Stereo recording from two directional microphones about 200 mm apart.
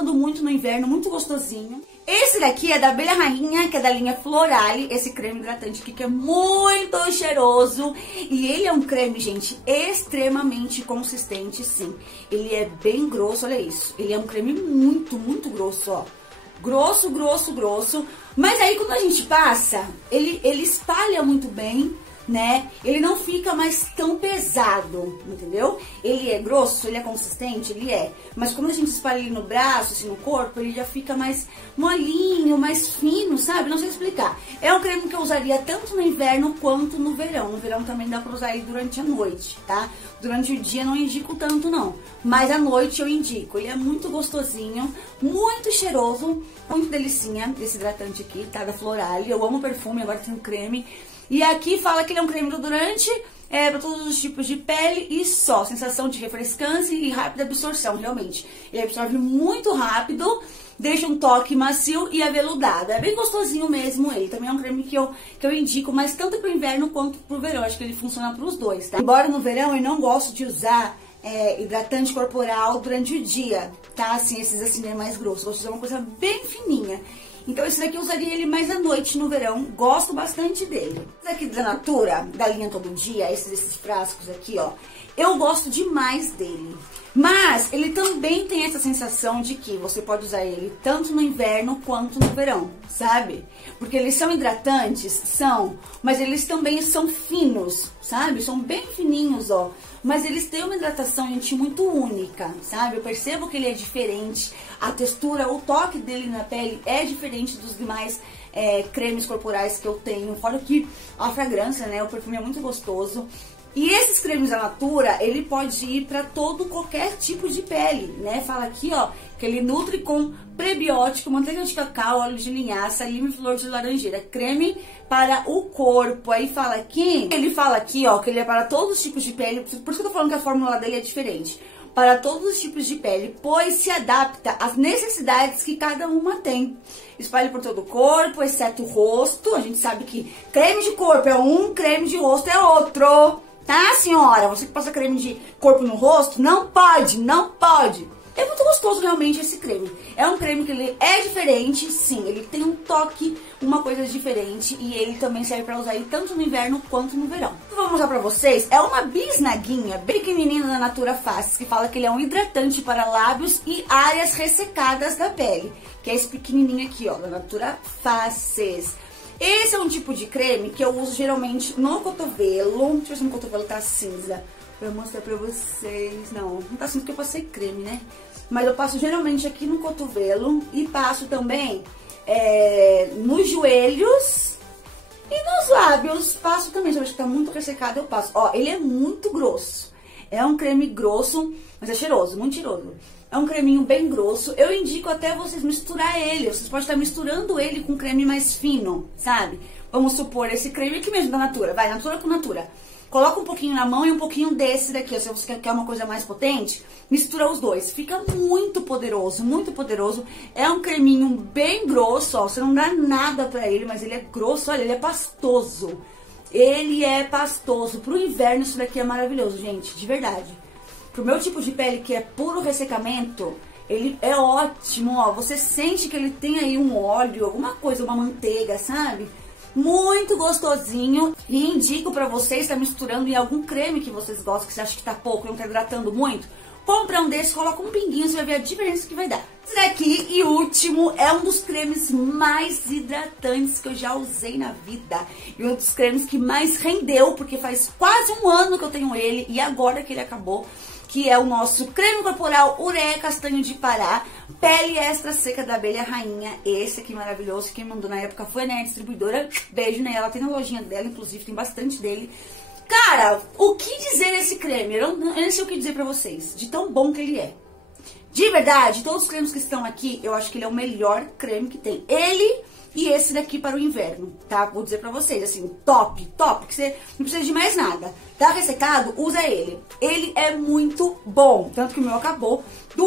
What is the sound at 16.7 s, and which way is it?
A woman's voice, 10° left (ahead or behind).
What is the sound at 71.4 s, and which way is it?
A woman's voice, 5° left (ahead or behind).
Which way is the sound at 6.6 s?
Centre (ahead or behind).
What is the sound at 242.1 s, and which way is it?
Speech, 15° left (ahead or behind).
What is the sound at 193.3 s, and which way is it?
A woman's voice, 5° left (ahead or behind).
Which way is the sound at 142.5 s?
10° left (ahead or behind).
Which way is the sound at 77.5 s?
10° left (ahead or behind).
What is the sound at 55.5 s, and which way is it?
A woman's voice, centre (ahead or behind).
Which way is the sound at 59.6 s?
Centre (ahead or behind).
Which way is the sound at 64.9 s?
10° left (ahead or behind).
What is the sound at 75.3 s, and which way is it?
Speech, 5° left (ahead or behind).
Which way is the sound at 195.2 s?
5° left (ahead or behind).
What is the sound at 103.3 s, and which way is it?
A woman's voice, 5° left (ahead or behind).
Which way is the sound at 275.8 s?
5° left (ahead or behind).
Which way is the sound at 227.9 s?
10° left (ahead or behind).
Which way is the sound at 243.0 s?
Centre (ahead or behind).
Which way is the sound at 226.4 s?
10° left (ahead or behind).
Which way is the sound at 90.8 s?
5° left (ahead or behind).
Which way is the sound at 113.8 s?
10° left (ahead or behind).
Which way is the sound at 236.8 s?
10° left (ahead or behind).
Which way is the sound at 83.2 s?
5° left (ahead or behind).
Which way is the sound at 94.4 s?
Centre (ahead or behind).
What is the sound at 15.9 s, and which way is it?
Speech, 25° left (ahead or behind).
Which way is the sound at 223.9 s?
10° left (ahead or behind).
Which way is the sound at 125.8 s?
5° left (ahead or behind).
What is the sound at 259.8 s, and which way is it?
Speech, 10° left (ahead or behind).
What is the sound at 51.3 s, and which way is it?
A woman's voice, 5° left (ahead or behind).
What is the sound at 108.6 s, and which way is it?
Speech, 5° left (ahead or behind).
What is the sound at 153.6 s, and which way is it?
A woman's voice, centre (ahead or behind).